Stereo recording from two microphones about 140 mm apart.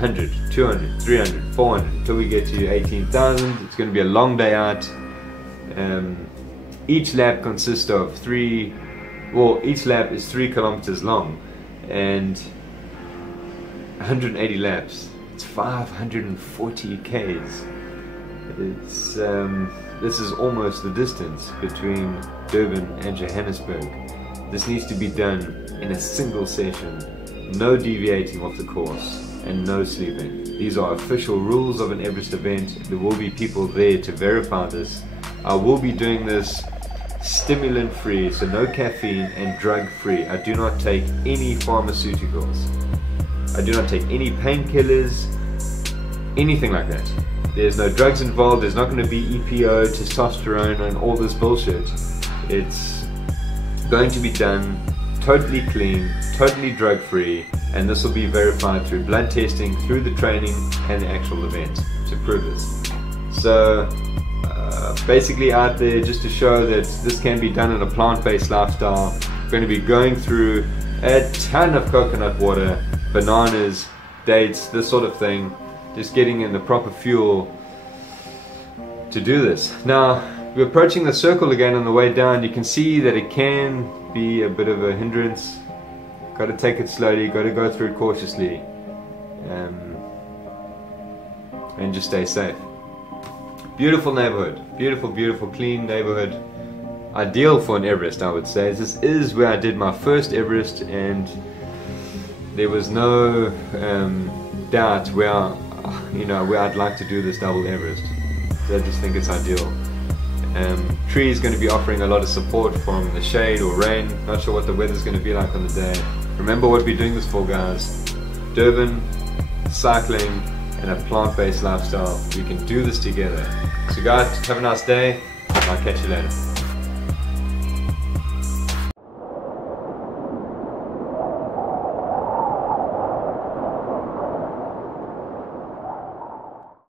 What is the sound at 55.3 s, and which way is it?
Speech, 15° right (ahead or behind).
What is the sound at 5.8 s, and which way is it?
Speech, 20° right (ahead or behind).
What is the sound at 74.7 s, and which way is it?
Speech, 15° right (ahead or behind).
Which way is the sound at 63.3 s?
15° right (ahead or behind).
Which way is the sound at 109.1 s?
Centre (ahead or behind).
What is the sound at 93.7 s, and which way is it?
Speech, 10° right (ahead or behind).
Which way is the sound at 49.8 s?
Centre (ahead or behind).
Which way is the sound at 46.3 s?
5° right (ahead or behind).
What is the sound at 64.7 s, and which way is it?
Music, centre (ahead or behind).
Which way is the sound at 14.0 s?
10° right (ahead or behind).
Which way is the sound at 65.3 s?
15° right (ahead or behind).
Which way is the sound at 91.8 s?
10° right (ahead or behind).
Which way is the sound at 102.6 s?
10° right (ahead or behind).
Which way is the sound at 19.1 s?
15° right (ahead or behind).